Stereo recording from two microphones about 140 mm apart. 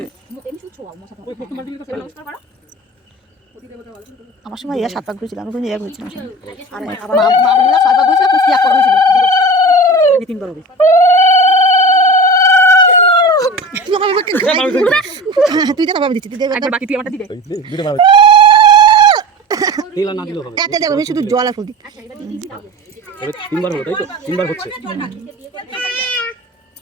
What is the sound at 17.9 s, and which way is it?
Goat, 35° right (ahead or behind).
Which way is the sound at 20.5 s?
30° right (ahead or behind).